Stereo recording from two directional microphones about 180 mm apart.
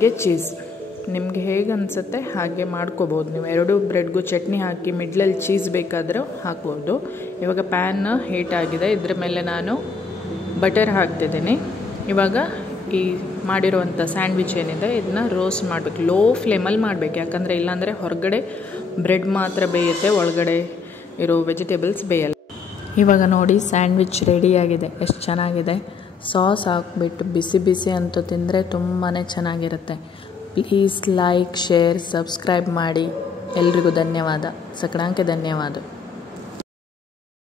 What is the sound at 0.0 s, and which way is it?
A woman's voice, 15° left (ahead or behind).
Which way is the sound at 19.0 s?
10° left (ahead or behind).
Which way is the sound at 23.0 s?
45° left (ahead or behind).